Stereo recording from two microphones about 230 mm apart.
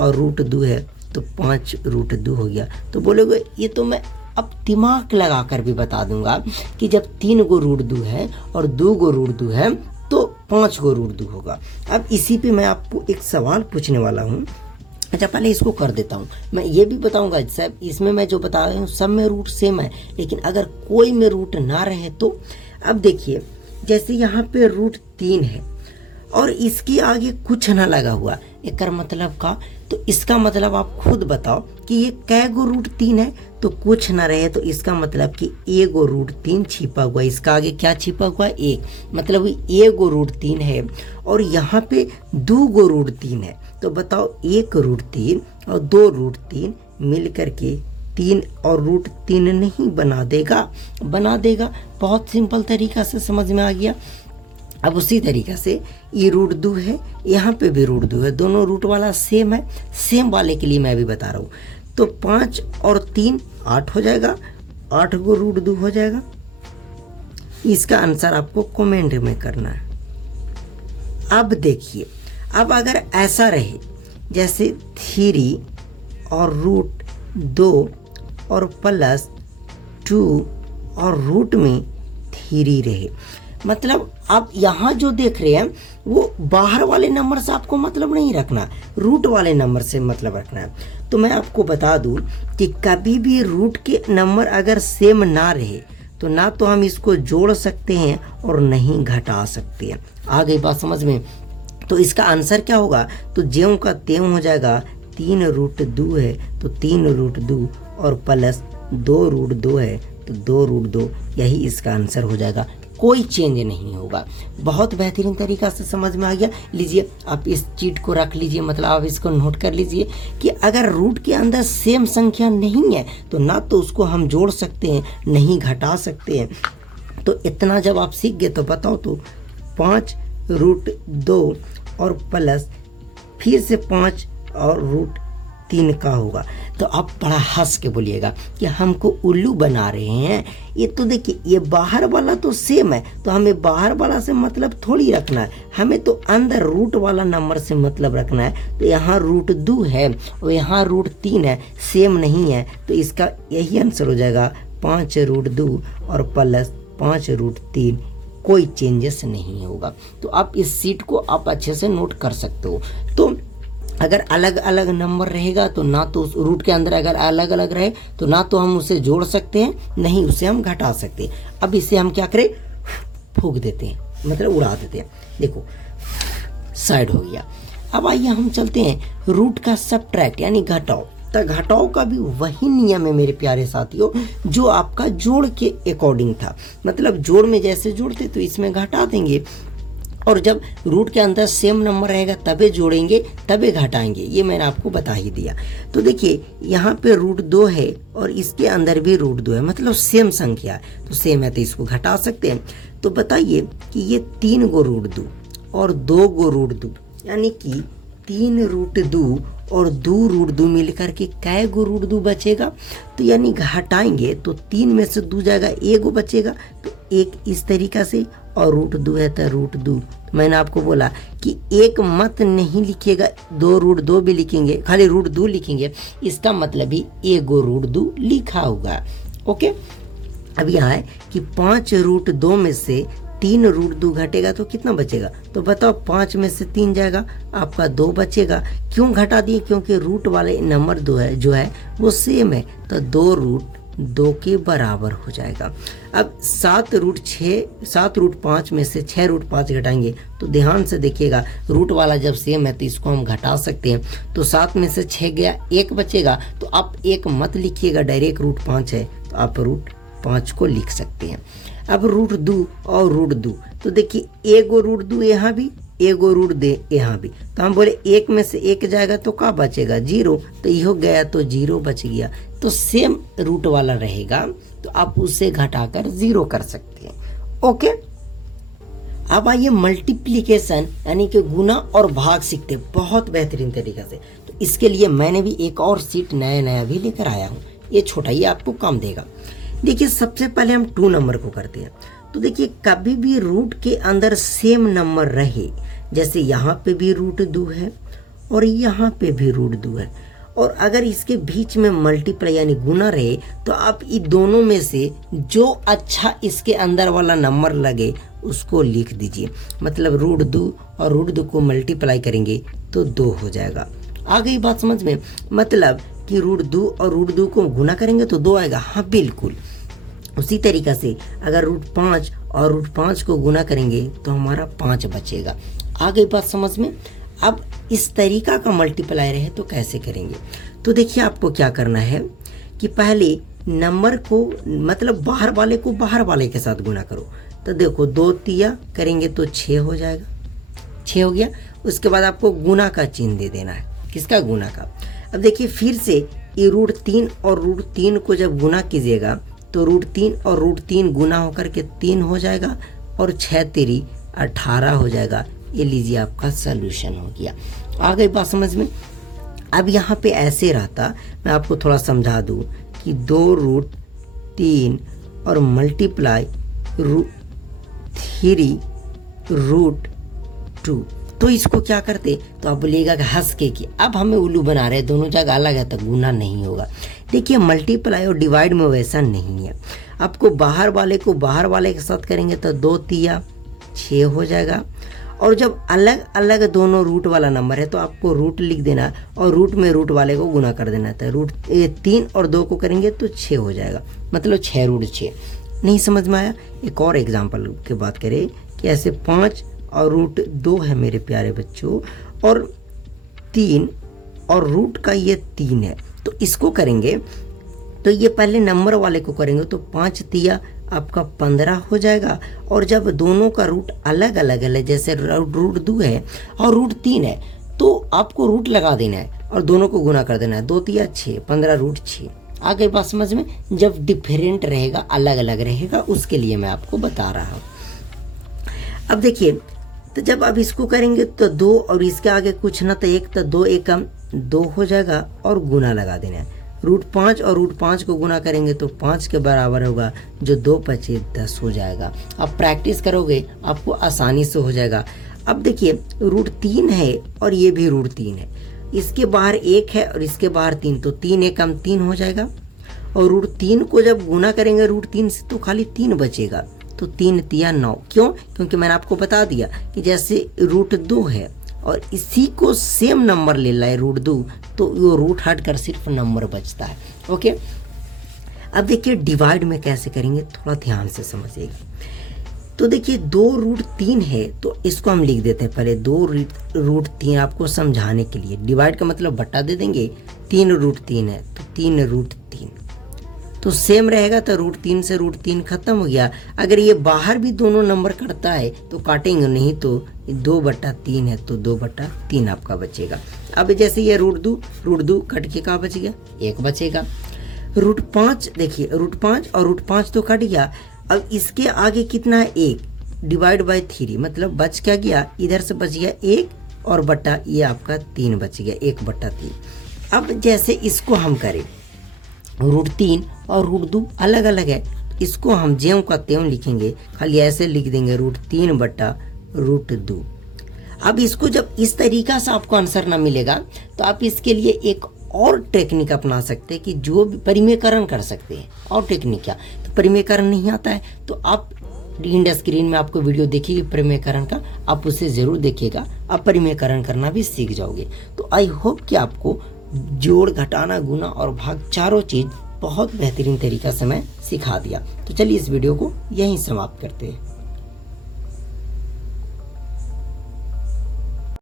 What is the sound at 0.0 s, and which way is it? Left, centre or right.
Speech, right.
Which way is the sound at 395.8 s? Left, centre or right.
Right.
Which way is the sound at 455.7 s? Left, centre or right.
Right.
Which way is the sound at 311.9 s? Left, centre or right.
Right.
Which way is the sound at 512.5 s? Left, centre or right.
Right.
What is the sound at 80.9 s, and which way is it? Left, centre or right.
A man's voice, right.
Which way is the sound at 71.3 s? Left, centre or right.
Right.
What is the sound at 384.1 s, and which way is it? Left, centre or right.
Speech, right.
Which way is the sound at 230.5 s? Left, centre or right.
Right.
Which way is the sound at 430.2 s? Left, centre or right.
Right.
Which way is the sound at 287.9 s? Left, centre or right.
Right.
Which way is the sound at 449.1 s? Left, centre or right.
Right.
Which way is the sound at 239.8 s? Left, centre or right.
Right.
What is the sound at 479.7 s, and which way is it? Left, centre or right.
Speech, right.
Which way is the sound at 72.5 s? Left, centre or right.
Right.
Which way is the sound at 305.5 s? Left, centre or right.
Right.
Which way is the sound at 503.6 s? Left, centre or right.
Right.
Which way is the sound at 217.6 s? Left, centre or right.
Right.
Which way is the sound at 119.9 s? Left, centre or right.
Right.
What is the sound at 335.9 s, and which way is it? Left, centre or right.
Speech, right.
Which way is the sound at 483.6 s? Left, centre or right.
Right.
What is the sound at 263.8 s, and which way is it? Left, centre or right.
Speech, right.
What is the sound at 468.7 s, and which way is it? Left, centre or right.
Speech, right.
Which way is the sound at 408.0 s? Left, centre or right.
Right.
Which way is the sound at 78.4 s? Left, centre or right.
Right.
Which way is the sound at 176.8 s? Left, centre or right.
Right.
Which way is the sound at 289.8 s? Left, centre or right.
Right.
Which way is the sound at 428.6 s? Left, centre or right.
Right.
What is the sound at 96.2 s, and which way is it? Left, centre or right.
Speech, right.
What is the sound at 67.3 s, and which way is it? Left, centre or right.
Speech, right.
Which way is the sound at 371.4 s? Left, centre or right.
Right.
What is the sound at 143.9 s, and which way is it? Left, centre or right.
Speech, right.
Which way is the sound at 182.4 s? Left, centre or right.
Centre.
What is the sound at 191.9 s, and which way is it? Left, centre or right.
Speech, right.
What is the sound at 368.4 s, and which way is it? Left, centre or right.
A woman's voice, right.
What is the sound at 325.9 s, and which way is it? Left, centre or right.
A woman's voice, right.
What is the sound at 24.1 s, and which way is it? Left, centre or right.
Speech, right.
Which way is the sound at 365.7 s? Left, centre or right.
Right.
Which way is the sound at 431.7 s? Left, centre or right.
Right.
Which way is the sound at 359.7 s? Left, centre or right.
Right.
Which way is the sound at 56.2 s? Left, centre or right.
Right.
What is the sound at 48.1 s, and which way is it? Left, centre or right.
Speech, right.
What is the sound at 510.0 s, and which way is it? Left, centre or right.
A woman's voice, right.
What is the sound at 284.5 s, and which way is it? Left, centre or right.
A woman's voice, right.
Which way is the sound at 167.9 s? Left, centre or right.
Right.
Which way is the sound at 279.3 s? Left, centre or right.
Right.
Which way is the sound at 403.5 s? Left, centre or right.
Right.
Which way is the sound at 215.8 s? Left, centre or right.
Right.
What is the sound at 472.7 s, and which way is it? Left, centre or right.
Speech, right.